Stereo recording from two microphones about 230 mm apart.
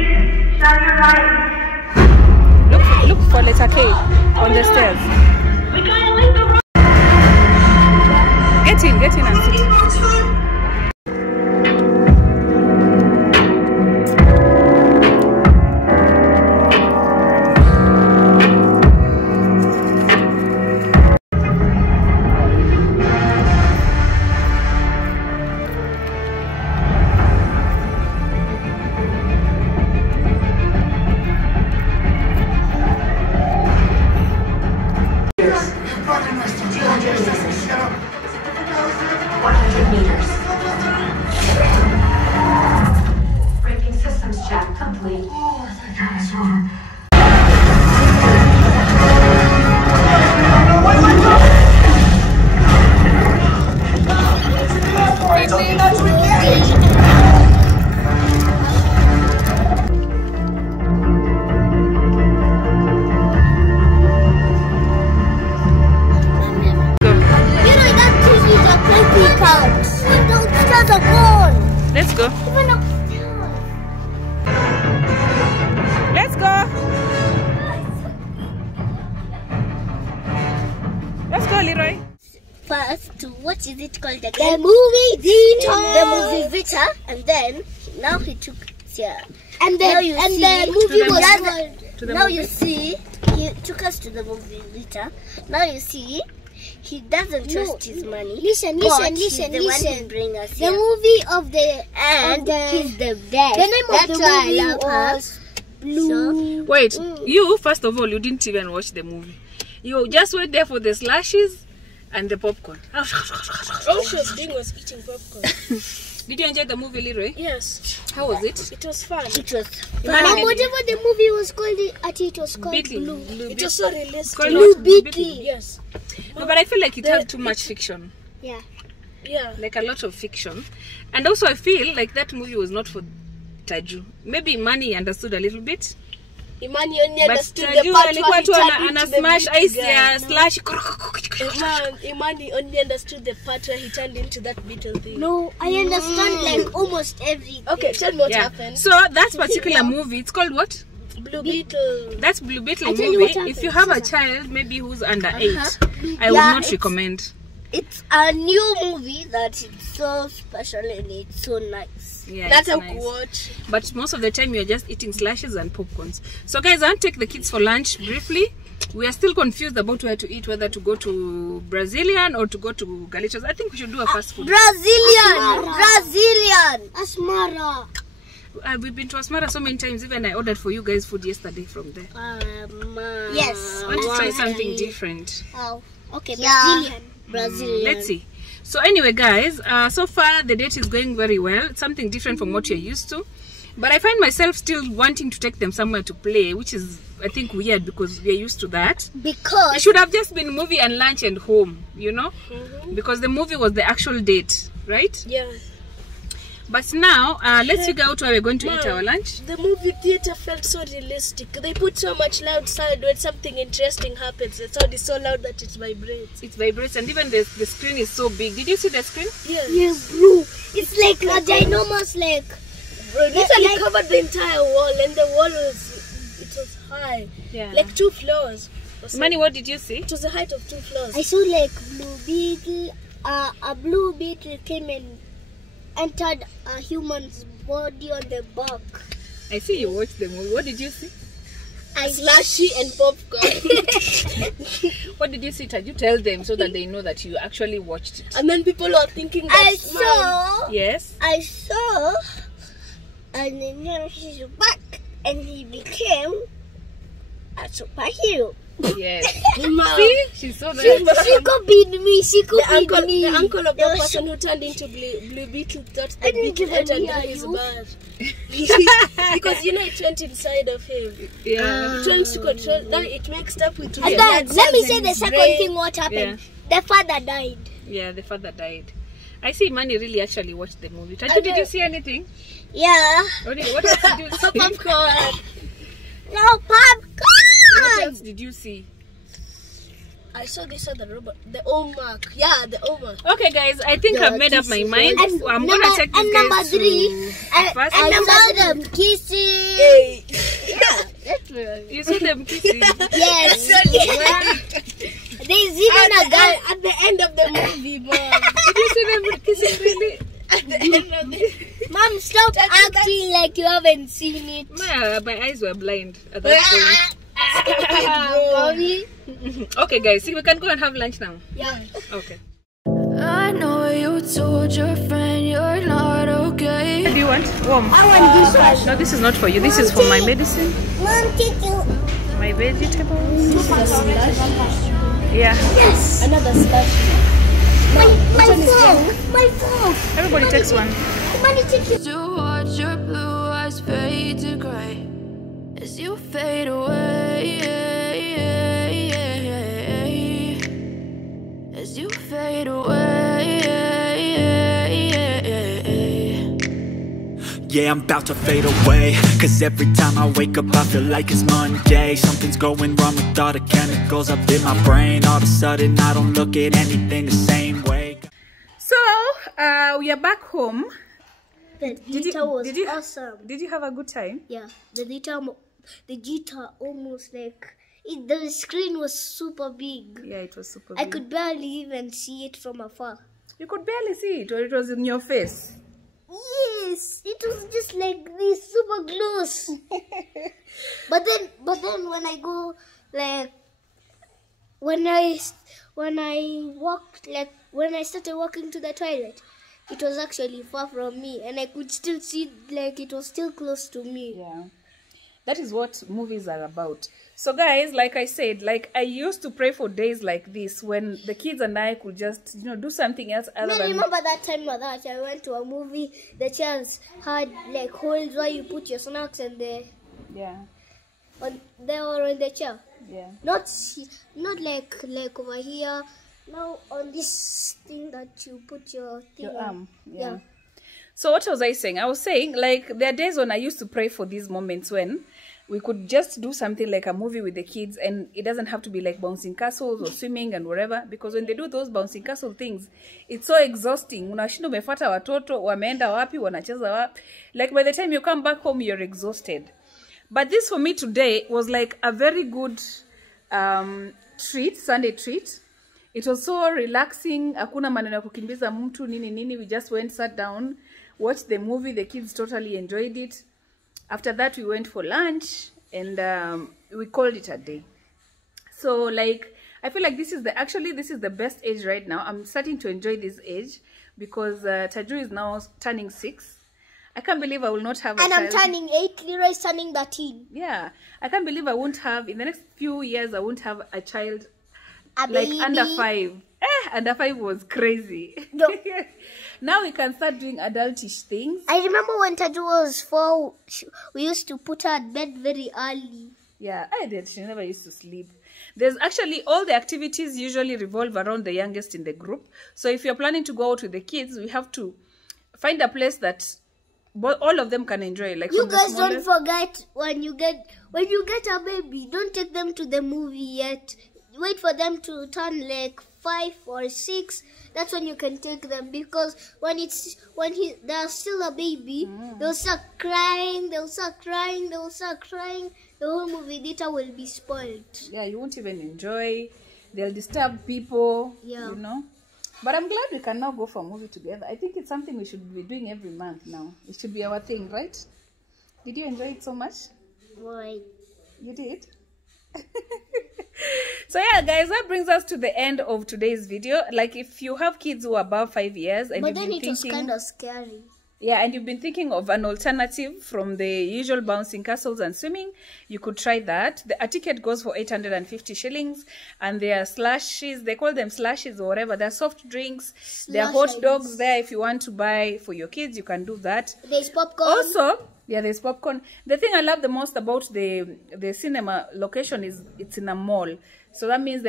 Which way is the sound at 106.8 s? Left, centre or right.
Centre.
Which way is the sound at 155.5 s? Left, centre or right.
Centre.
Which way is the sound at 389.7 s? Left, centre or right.
Centre.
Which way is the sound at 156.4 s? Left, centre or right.
Centre.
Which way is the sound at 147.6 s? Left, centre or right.
Centre.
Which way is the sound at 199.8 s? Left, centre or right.
Centre.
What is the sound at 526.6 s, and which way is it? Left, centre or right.
Speech, centre.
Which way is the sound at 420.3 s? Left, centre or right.
Centre.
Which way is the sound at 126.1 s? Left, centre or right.
Centre.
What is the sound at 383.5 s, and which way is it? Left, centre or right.
A woman's voice, centre.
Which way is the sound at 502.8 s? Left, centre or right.
Centre.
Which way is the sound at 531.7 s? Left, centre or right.
Centre.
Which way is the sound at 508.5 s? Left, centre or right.
Centre.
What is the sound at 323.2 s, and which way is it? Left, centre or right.
Music, centre.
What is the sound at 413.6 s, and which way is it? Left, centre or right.
A child's voice, centre.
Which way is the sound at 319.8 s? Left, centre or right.
Centre.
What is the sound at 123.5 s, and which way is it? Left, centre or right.
Speech, right.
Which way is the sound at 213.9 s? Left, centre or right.
Centre.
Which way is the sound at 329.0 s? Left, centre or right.
Centre.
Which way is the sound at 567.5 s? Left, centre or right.
Centre.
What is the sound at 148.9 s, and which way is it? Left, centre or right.
Speech, centre.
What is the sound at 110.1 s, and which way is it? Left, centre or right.
A woman's voice, centre.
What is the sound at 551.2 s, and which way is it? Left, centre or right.
A woman's voice, centre.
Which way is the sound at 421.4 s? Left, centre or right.
Centre.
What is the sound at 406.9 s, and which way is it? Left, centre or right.
A woman's voice, centre.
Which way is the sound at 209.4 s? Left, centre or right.
Centre.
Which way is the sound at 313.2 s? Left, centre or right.
Centre.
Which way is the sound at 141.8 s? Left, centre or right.
Right.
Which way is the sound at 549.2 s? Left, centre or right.
Left.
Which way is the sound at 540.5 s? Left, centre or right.
Centre.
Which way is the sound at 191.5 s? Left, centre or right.
Centre.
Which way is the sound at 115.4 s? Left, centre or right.
Centre.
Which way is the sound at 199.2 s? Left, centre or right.
Centre.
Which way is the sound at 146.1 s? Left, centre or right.
Centre.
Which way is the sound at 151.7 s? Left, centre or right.
Centre.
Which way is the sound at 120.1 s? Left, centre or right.
Centre.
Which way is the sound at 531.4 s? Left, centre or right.
Centre.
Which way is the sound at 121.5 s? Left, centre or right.
Centre.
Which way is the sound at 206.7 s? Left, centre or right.
Centre.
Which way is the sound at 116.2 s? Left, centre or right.
Centre.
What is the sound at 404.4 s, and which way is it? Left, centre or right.
A woman's voice, right.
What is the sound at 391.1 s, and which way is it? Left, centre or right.
A child's voice, centre.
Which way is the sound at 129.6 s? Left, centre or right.
Centre.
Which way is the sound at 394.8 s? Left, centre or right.
Centre.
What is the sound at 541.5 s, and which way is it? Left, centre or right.
Speech, centre.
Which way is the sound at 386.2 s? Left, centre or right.
Centre.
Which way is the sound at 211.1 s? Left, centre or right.
Centre.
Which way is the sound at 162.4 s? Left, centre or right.
Centre.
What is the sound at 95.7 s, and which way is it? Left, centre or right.
A woman's voice, centre.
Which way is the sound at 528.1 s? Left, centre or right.
Centre.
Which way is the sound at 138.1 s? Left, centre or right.
Centre.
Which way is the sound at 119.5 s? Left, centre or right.
Centre.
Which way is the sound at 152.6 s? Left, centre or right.
Centre.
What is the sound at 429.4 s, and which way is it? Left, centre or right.
A woman's voice, centre.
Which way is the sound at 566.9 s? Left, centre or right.
Centre.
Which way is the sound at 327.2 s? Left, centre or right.
Centre.